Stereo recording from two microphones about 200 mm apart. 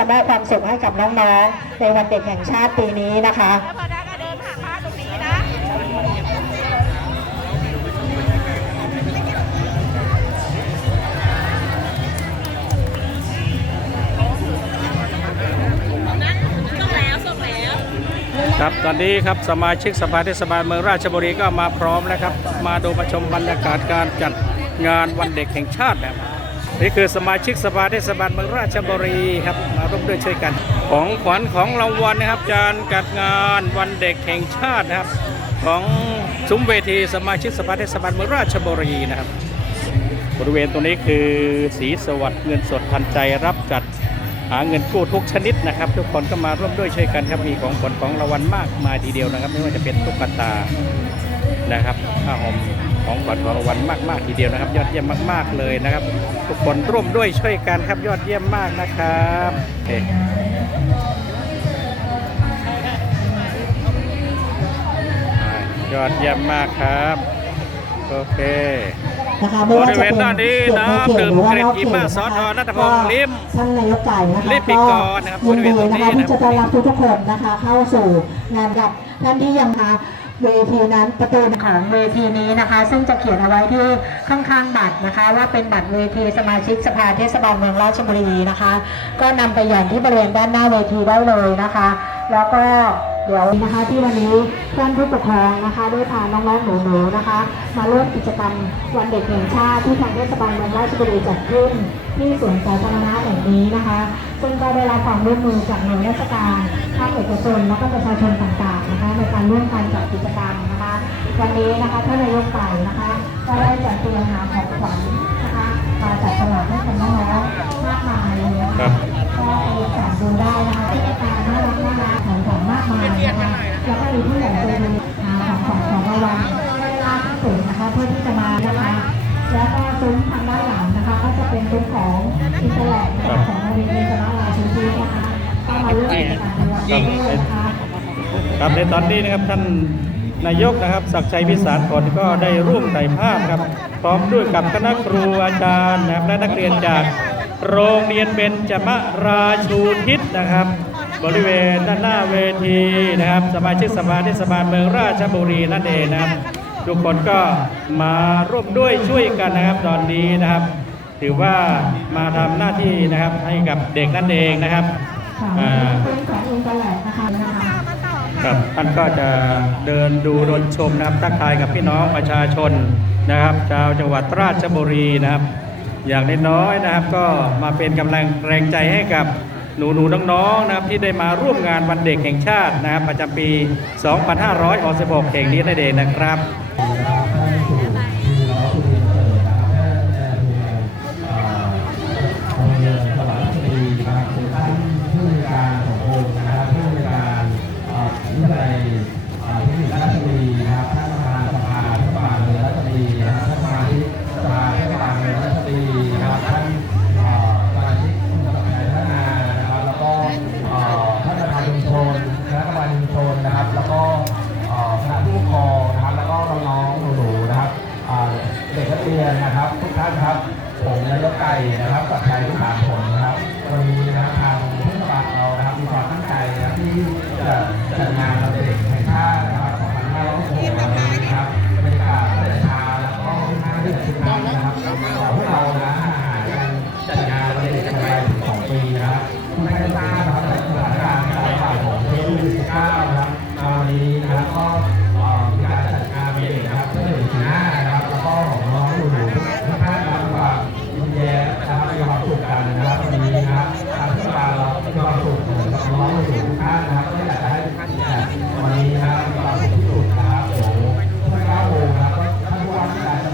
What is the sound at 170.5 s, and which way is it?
A man's voice, 15° left (ahead or behind).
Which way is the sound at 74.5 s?
Centre (ahead or behind).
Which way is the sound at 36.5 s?
Centre (ahead or behind).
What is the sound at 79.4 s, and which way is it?
A woman's voice, 60° right (ahead or behind).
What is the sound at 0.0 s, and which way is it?
A woman's voice, 40° right (ahead or behind).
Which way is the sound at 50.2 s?
10° left (ahead or behind).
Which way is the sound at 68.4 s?
Centre (ahead or behind).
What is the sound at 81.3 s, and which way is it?
A woman's voice, 60° left (ahead or behind).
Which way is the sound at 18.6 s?
Centre (ahead or behind).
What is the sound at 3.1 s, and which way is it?
A woman's voice, 40° right (ahead or behind).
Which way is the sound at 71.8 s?
Centre (ahead or behind).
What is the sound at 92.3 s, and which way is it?
Speech, 10° right (ahead or behind).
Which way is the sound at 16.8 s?
60° right (ahead or behind).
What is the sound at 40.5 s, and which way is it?
Speech, 5° left (ahead or behind).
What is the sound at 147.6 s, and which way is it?
Speech, 5° left (ahead or behind).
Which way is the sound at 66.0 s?
Centre (ahead or behind).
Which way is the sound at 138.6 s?
10° left (ahead or behind).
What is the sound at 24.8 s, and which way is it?
Speech, centre (ahead or behind).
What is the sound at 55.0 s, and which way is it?
Speech, 5° left (ahead or behind).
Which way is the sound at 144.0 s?
10° left (ahead or behind).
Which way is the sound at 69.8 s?
5° right (ahead or behind).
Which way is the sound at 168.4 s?
15° left (ahead or behind).